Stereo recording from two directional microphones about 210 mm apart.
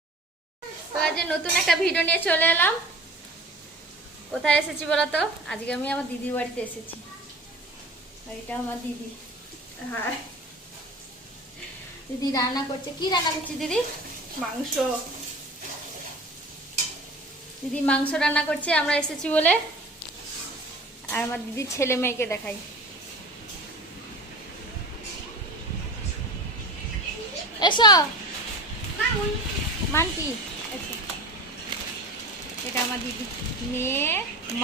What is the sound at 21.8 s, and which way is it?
A woman's voice, 10° left (ahead or behind).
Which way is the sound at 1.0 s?
5° left (ahead or behind).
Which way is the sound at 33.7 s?
10° left (ahead or behind).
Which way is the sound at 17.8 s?
5° left (ahead or behind).